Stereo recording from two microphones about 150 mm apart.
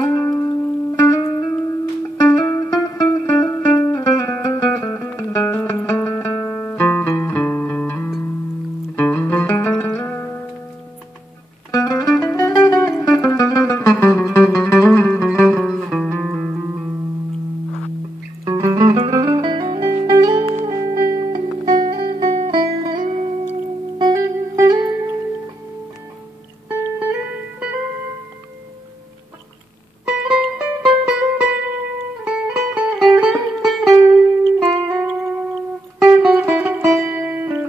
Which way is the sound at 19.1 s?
30° right (ahead or behind).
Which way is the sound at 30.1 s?
5° right (ahead or behind).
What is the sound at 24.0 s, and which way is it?
Music, 25° right (ahead or behind).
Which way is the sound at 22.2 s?
50° right (ahead or behind).